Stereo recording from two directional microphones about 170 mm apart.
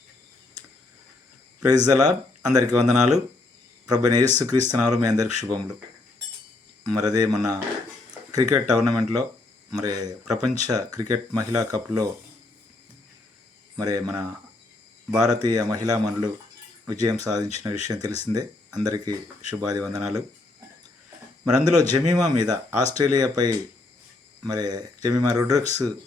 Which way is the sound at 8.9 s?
25° right (ahead or behind).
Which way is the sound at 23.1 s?
20° right (ahead or behind).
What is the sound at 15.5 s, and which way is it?
Speech, 20° right (ahead or behind).